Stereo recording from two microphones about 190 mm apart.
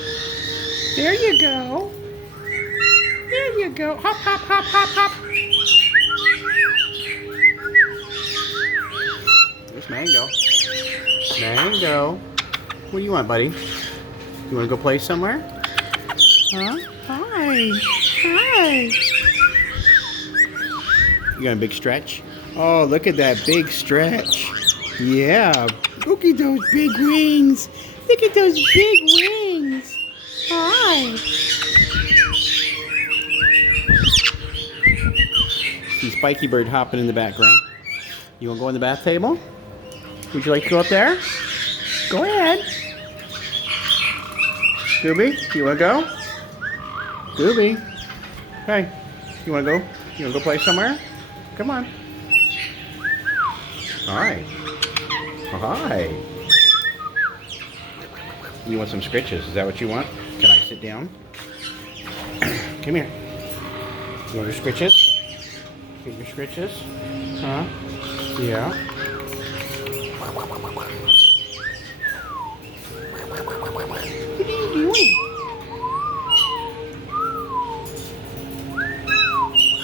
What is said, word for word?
There you go. There you go. Hop, hop, hop, hop, hop. There's Mango. Mango. What do you want, buddy? You want to go play somewhere? Huh? Hi. Hi. You got a big stretch? Oh, look at that big stretch. Yeah. Look at those big wings. Look at those big wings. Hi. See Spiky Bird hopping in the background. You want to go on the bath table? Would you like to go up there? Go ahead. Gooby, you want to go? Gooby. Hey, you want to go? You want to go play somewhere? Come on. Hi. Hi. You want some scritches? Is that what you want? Can I sit down? Come here. You want your scritches? Get your scritches? Huh? Yeah. What are you doing?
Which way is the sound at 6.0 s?
10° left (ahead or behind).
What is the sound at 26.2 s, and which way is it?
Speech, 45° left (ahead or behind).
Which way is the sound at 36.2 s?
35° left (ahead or behind).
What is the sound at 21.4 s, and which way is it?
Speech, 35° left (ahead or behind).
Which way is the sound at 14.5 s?
20° left (ahead or behind).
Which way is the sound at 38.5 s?
25° left (ahead or behind).